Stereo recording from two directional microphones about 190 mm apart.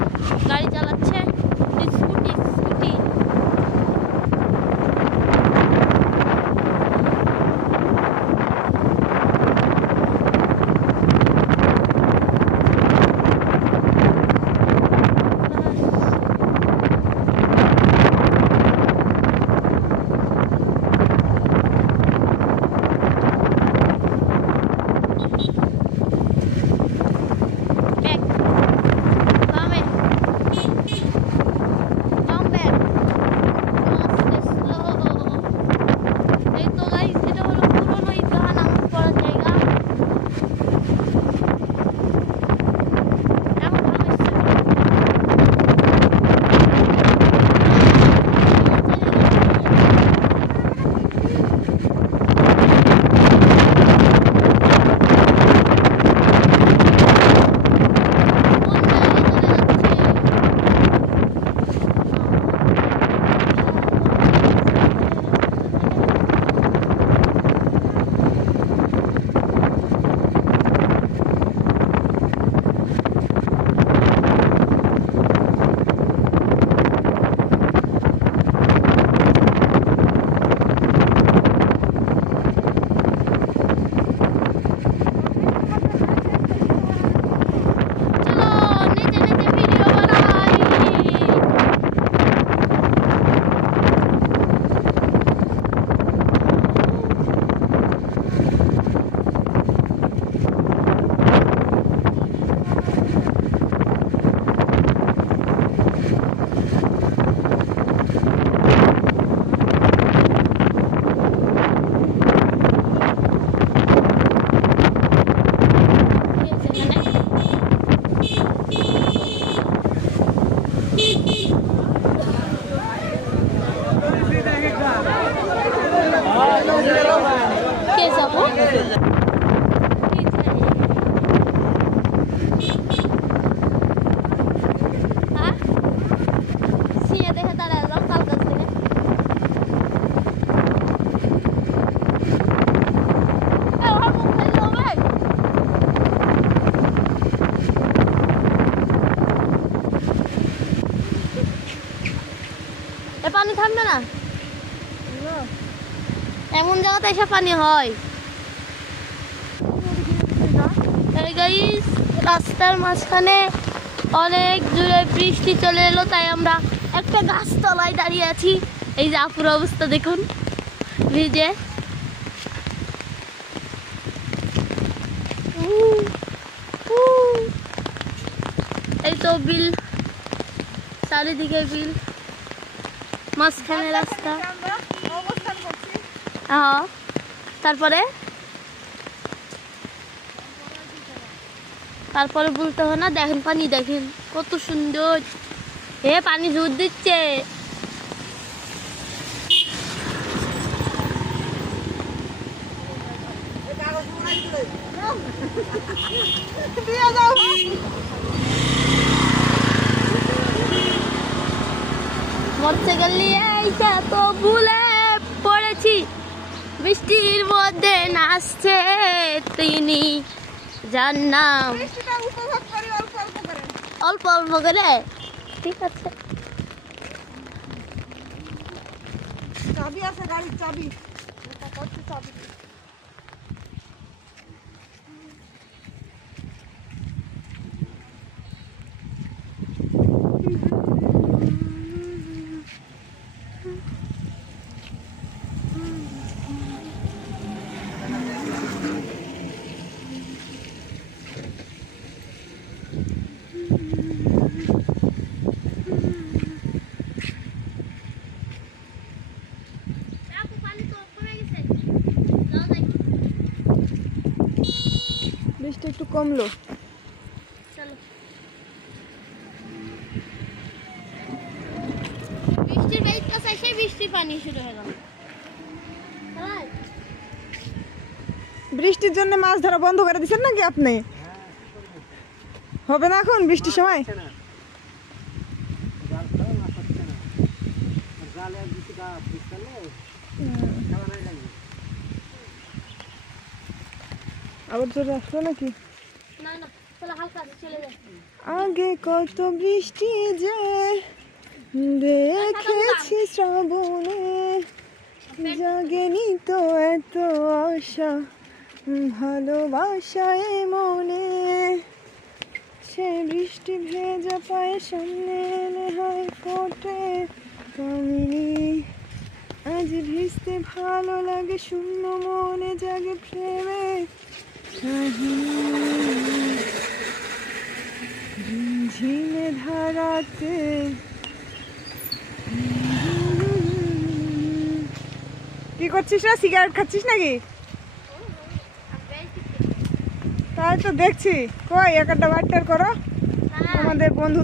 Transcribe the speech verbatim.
গাড়ি চালাচ্ছে scooty scooty পানি থাকবে না এমন জায়গাতে এসে পানি হয় গাইস রাস্তার মাঝখানে অনেক জোরে বৃষ্টি চলে এলো তাই আমরা একটা গাছতলায় দাঁড়িয়ে আছি এই যে আপুর অবস্থা দেখুন ভিজে এই তো বিল চারিদিকে বিল মাঝখানে রাস্তা হ্যাঁ তারপরে তারপরে বলতে হয় না। দেখেন পানি, দেখেন কত সুন্দর। এ পানি জোর দিচ্ছে। মোটরসাইকেল নিয়ে এইটা তো ভুলে পড়েছি, বৃষ্টির মধ্যে নাচছে তিনি, যার নাম অল্প অল্প করে। ঠিক আছে, চাবি আছে গাড়ির চাবি। বৃষ্টি একটু কমলো। চলো, বৃষ্টির বেগটা সেই বৃষ্টির পানি শুরু হয়ে গেল। বৃষ্টির জন্য মাছ ধরা বন্ধ করে দিচ্ছেন নাকি আপনি? হবে না এখন বৃষ্টির সময়? আবার জোরে আসলো নাকি? না না, চলো হালকা চলে যাই। আগে কত বৃষ্টি যে দেখেছি শ্রাবণে, জাগেনি তো এত আশা ভালোবাসায় মনে, সে বৃষ্টি ভেজা পায়ে সামনে এলে হয় ফোটে কামিনী, আজ ভিজতে ভালো লাগে শূন্য মনে জাগে প্রেমে ঝিমে ধারাতে। কি করছিস না? সিগারেট খাচ্ছিস নাকি? তাই তো দেখছি। কই একটা বাট্টার করো আমাদের বন্ধু।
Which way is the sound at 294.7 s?
5° right (ahead or behind).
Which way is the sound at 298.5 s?
10° left (ahead or behind).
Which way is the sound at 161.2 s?
5° right (ahead or behind).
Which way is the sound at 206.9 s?
Centre (ahead or behind).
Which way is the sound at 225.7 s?
10° left (ahead or behind).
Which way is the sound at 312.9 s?
10° left (ahead or behind).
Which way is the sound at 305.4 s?
35° left (ahead or behind).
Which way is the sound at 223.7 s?
20° left (ahead or behind).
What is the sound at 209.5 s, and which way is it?
Vehicle, centre (ahead or behind).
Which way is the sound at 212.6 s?
15° left (ahead or behind).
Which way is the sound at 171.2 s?
Centre (ahead or behind).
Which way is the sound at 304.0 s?
35° left (ahead or behind).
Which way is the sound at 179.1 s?
10° right (ahead or behind).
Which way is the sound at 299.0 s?
25° left (ahead or behind).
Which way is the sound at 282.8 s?
30° left (ahead or behind).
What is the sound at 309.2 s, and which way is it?
Speech, 15° left (ahead or behind).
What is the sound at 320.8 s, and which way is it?
Speech, 10° left (ahead or behind).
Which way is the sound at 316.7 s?
5° left (ahead or behind).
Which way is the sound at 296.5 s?
35° left (ahead or behind).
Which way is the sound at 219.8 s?
Centre (ahead or behind).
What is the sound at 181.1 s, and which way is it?
Speech, 10° right (ahead or behind).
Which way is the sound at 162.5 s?
10° left (ahead or behind).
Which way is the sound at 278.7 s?
30° left (ahead or behind).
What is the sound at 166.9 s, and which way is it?
Speech, 15° right (ahead or behind).